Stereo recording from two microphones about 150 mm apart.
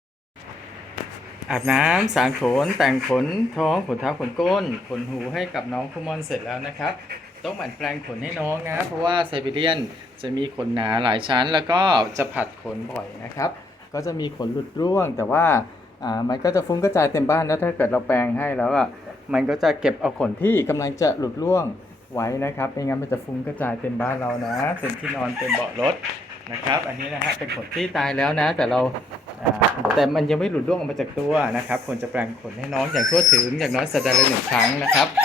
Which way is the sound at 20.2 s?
10° left (ahead or behind).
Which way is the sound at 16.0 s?
30° left (ahead or behind).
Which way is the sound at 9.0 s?
35° right (ahead or behind).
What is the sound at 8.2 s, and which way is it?
Speech, 15° right (ahead or behind).